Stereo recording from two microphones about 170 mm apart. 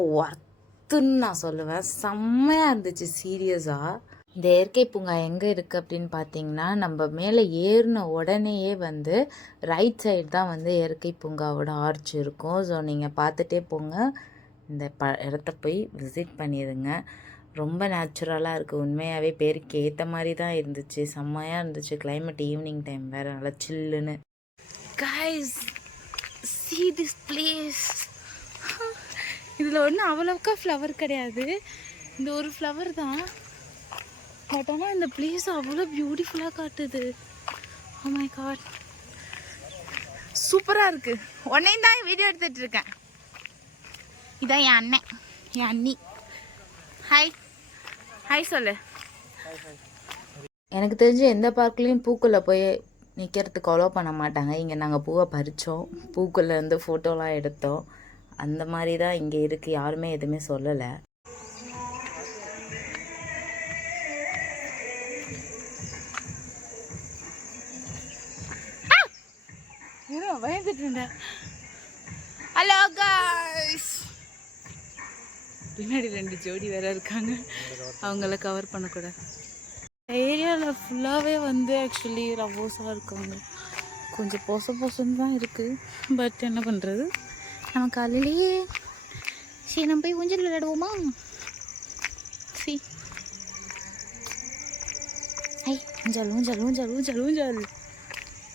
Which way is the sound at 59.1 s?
15° left (ahead or behind).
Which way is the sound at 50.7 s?
30° left (ahead or behind).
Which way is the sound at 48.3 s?
10° right (ahead or behind).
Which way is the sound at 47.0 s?
25° right (ahead or behind).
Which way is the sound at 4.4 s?
35° left (ahead or behind).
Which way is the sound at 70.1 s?
10° right (ahead or behind).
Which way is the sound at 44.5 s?
25° right (ahead or behind).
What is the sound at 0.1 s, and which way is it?
Speech, 10° left (ahead or behind).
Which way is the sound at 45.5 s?
30° right (ahead or behind).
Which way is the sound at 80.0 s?
10° right (ahead or behind).